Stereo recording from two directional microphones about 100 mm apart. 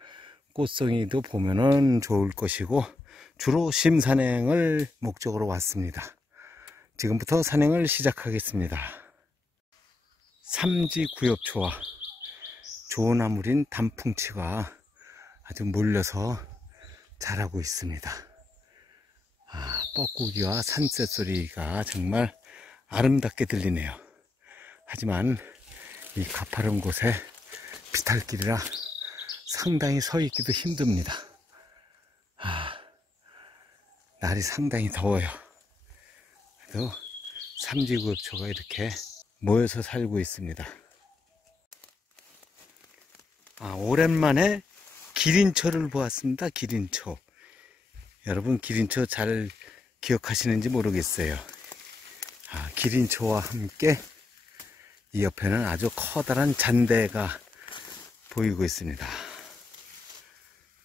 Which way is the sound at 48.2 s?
15° right (ahead or behind).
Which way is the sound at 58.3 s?
Centre (ahead or behind).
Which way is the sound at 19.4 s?
40° right (ahead or behind).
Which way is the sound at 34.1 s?
35° right (ahead or behind).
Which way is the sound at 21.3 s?
15° right (ahead or behind).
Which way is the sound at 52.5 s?
15° right (ahead or behind).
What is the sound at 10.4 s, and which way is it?
Speech, 10° right (ahead or behind).